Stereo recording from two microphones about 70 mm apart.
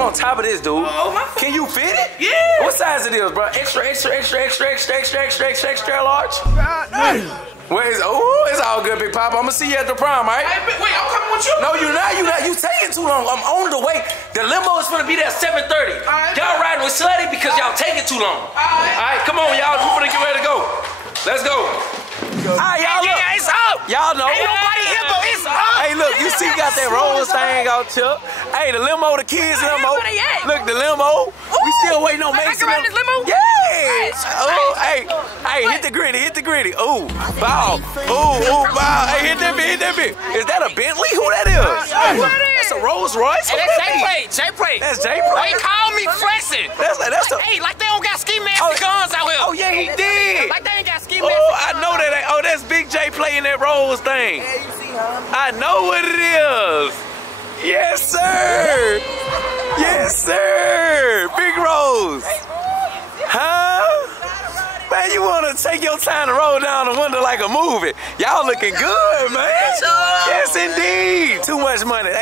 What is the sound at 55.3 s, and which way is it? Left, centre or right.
Speech, centre.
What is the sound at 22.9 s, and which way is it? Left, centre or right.
A man's voice, centre.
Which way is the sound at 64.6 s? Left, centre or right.
Right.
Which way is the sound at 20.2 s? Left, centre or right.
Centre.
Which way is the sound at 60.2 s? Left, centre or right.
Right.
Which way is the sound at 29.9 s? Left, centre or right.
Centre.